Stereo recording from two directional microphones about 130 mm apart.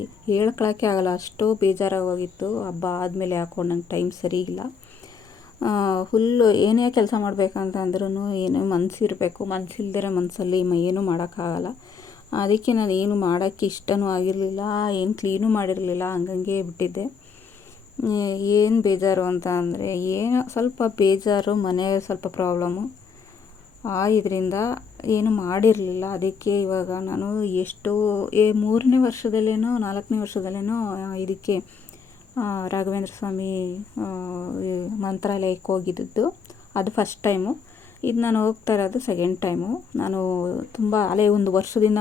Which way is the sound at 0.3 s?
20° left (ahead or behind).